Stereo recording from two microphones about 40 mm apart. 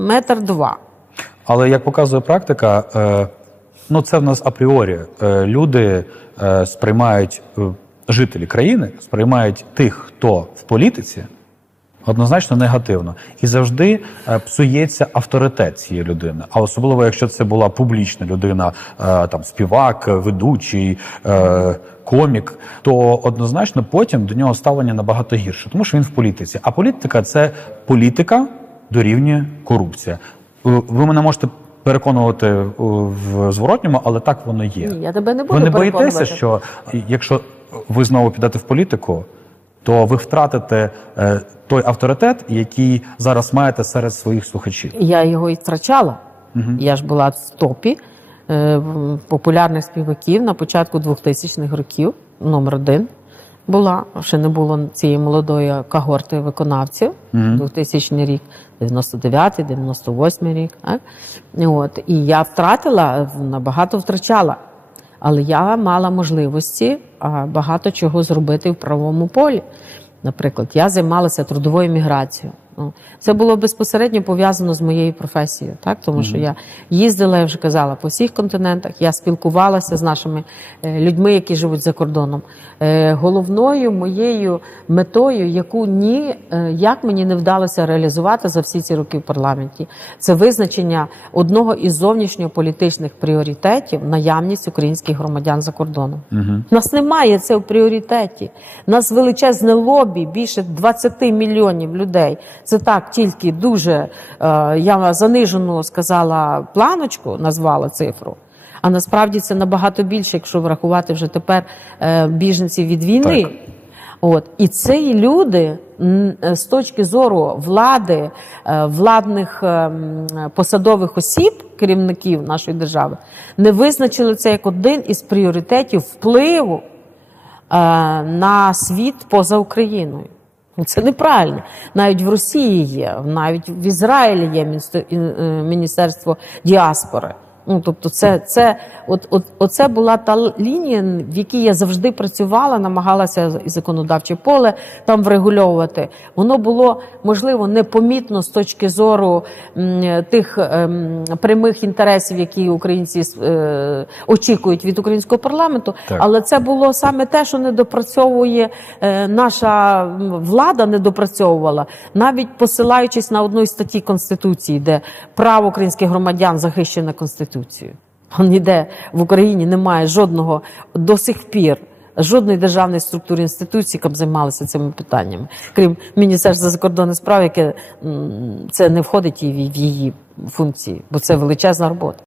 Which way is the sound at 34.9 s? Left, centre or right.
Right.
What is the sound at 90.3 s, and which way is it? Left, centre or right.
A woman's voice, right.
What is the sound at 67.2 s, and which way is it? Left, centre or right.
A woman's voice, right.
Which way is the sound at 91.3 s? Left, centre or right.
Right.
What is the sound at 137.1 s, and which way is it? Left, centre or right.
A woman's voice, right.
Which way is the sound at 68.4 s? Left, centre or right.
Right.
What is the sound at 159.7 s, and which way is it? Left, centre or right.
A woman's voice, right.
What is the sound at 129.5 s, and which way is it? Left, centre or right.
A woman's voice, right.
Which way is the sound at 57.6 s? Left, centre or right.
Right.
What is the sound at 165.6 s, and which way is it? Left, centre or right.
A woman's voice, right.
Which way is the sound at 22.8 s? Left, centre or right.
Left.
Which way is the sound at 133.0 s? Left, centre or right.
Right.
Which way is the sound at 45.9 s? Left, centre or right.
Right.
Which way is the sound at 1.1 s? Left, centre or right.
Left.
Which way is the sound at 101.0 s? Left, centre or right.
Right.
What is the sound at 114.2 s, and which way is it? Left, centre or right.
A woman's voice, right.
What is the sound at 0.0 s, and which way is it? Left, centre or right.
Speech, right.